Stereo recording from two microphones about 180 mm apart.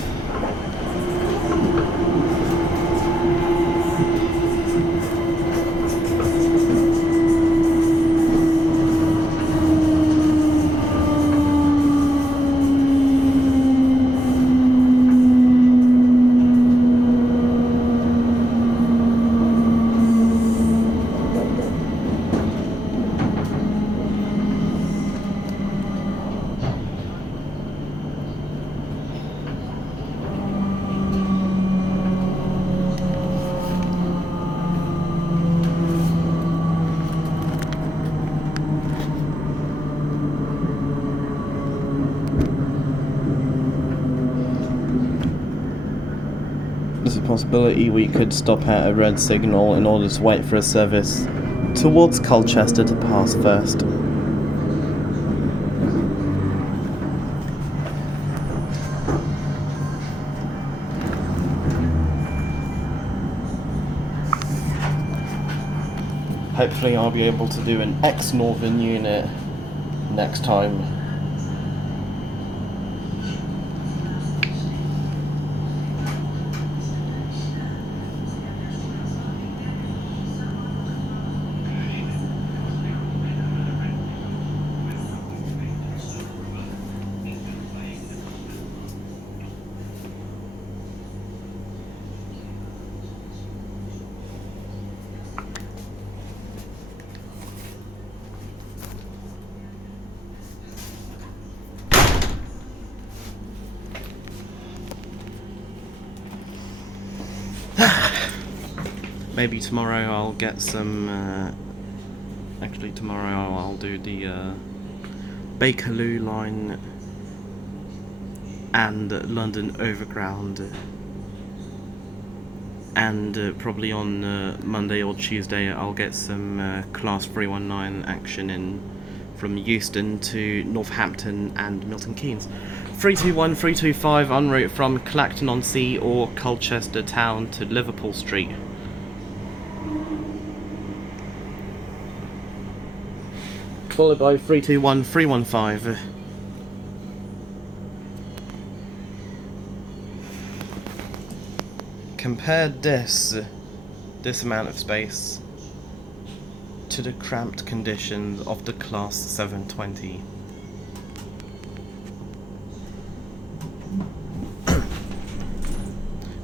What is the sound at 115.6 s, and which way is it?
Speech, 15° left (ahead or behind).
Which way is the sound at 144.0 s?
20° right (ahead or behind).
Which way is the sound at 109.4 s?
25° left (ahead or behind).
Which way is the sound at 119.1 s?
15° left (ahead or behind).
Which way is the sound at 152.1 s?
15° left (ahead or behind).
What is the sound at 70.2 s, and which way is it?
Speech, 25° right (ahead or behind).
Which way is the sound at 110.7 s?
15° left (ahead or behind).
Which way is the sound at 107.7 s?
15° left (ahead or behind).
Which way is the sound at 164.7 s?
25° left (ahead or behind).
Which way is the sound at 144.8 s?
Centre (ahead or behind).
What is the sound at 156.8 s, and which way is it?
Speech, 25° left (ahead or behind).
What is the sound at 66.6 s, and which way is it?
Speech, 20° right (ahead or behind).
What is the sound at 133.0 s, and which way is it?
Speech, 10° left (ahead or behind).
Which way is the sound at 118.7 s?
15° left (ahead or behind).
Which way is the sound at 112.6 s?
30° left (ahead or behind).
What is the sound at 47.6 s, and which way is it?
Speech, 30° left (ahead or behind).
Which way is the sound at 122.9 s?
10° left (ahead or behind).